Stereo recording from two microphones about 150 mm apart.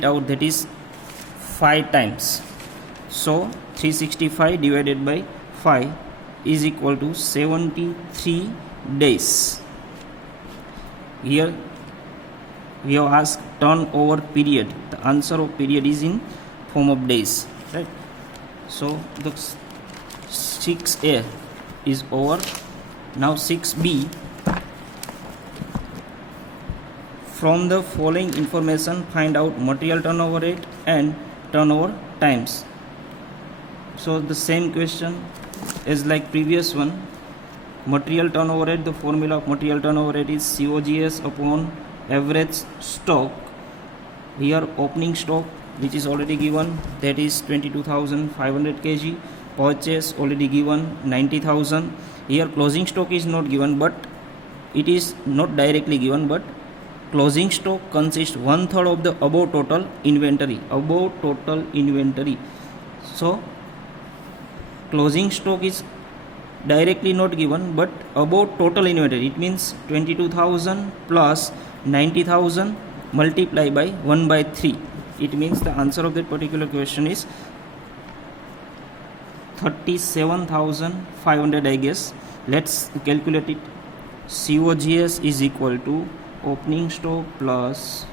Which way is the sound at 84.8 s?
90° right.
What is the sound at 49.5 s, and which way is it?
Speech, 90° right.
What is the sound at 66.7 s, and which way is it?
A man's voice, 90° right.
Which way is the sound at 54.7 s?
90° right.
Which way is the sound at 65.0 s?
90° right.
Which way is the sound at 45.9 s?
90° right.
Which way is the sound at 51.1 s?
90° right.